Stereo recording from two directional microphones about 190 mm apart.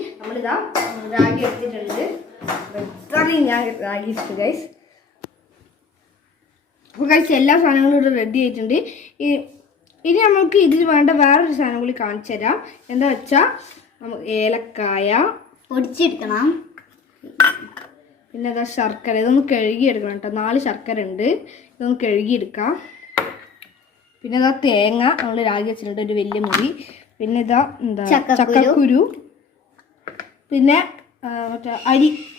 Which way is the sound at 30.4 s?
35° left (ahead or behind).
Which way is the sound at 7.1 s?
45° left (ahead or behind).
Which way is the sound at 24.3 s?
20° left (ahead or behind).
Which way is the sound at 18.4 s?
40° left (ahead or behind).